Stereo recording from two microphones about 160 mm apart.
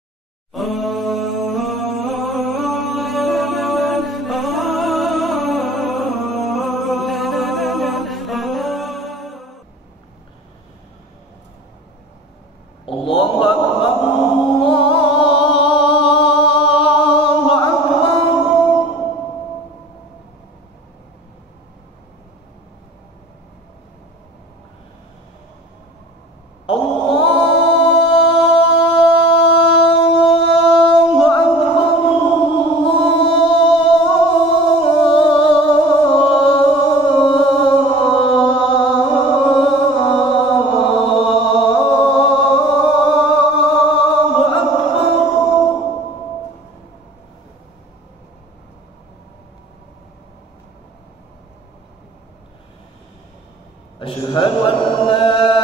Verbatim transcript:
أشهد أن لا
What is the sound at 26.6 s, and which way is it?
Mantra, 35° left (ahead or behind).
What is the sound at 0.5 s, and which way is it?
Music, centre (ahead or behind).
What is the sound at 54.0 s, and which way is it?
Mantra, 30° left (ahead or behind).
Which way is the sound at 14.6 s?
35° left (ahead or behind).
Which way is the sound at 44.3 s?
30° left (ahead or behind).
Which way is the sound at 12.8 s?
35° left (ahead or behind).